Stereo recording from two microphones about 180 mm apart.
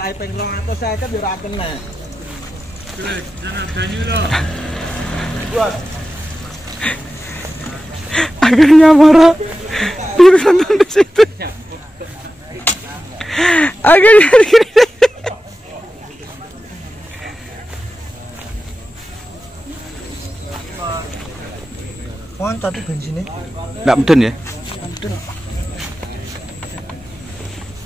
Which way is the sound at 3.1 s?
75° right (ahead or behind).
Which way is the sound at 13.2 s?
Centre (ahead or behind).